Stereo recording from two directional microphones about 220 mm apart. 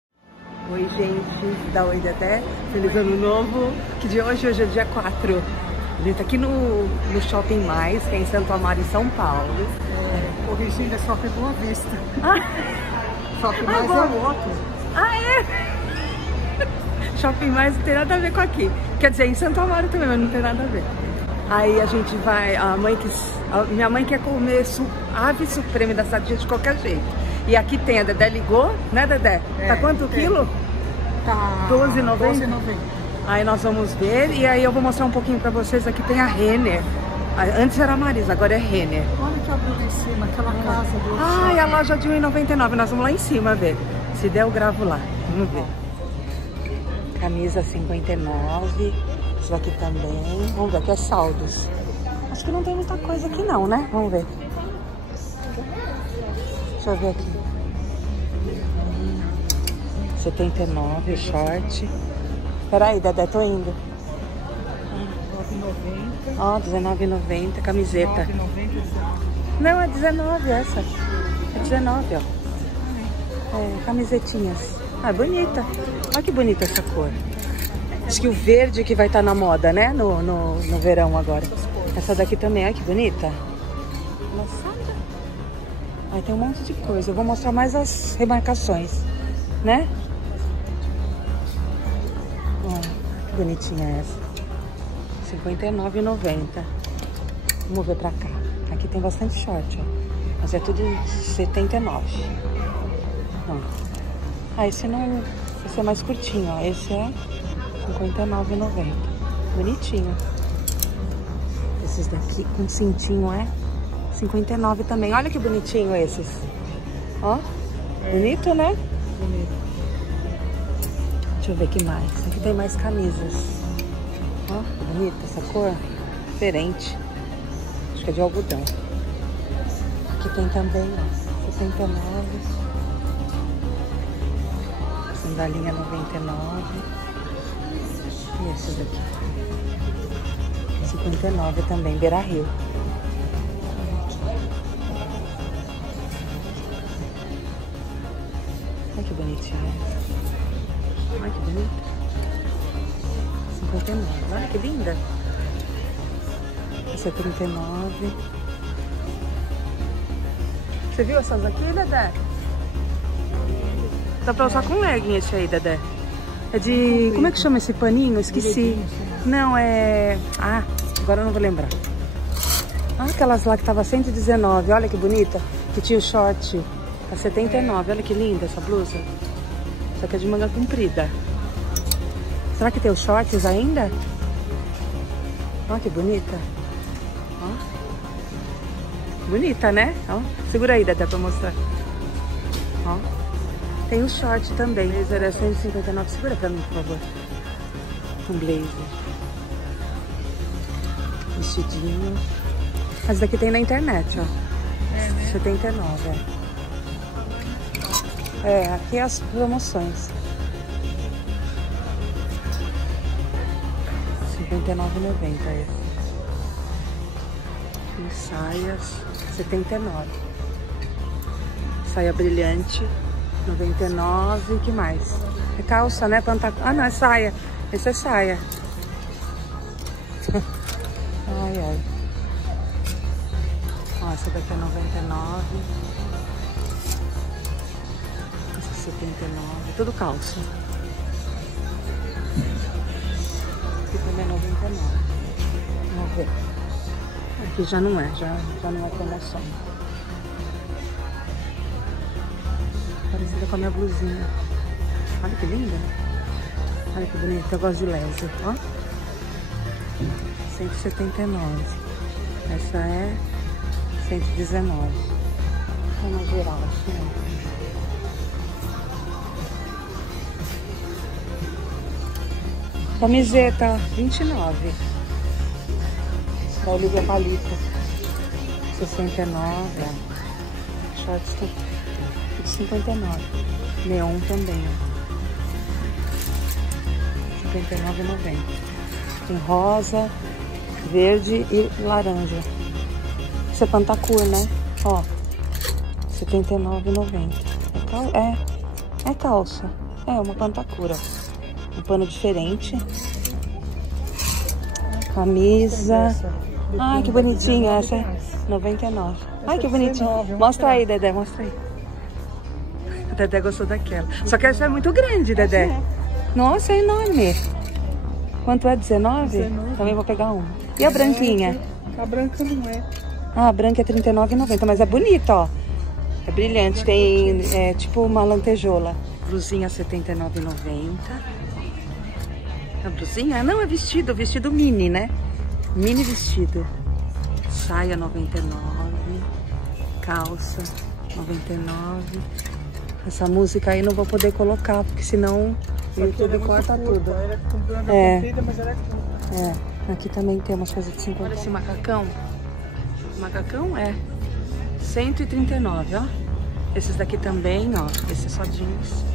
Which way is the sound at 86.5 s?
10° left (ahead or behind).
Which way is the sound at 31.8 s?
5° left (ahead or behind).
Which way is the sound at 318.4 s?
5° left (ahead or behind).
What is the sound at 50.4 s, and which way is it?
Speech, centre (ahead or behind).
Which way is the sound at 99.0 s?
15° left (ahead or behind).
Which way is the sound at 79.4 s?
15° left (ahead or behind).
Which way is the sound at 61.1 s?
5° left (ahead or behind).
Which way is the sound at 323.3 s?
Centre (ahead or behind).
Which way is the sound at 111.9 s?
15° left (ahead or behind).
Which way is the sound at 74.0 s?
15° left (ahead or behind).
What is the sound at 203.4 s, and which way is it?
Speech, 15° left (ahead or behind).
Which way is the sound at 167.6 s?
15° left (ahead or behind).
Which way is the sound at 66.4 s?
10° left (ahead or behind).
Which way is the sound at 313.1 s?
5° left (ahead or behind).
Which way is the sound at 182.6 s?
10° left (ahead or behind).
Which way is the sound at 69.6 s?
10° left (ahead or behind).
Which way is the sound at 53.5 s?
10° left (ahead or behind).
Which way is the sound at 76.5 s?
45° left (ahead or behind).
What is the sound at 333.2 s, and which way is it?
Speech, 5° left (ahead or behind).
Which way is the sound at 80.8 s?
15° left (ahead or behind).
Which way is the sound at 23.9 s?
5° left (ahead or behind).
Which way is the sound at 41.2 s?
Centre (ahead or behind).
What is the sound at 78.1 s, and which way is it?
Speech, centre (ahead or behind).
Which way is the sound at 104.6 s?
5° left (ahead or behind).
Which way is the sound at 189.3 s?
5° left (ahead or behind).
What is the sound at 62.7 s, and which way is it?
Speech, 10° left (ahead or behind).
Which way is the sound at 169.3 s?
10° left (ahead or behind).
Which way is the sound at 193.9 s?
15° left (ahead or behind).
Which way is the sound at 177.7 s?
5° left (ahead or behind).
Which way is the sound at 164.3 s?
5° left (ahead or behind).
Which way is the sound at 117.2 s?
5° left (ahead or behind).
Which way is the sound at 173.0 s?
10° left (ahead or behind).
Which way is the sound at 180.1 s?
5° left (ahead or behind).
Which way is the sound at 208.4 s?
10° left (ahead or behind).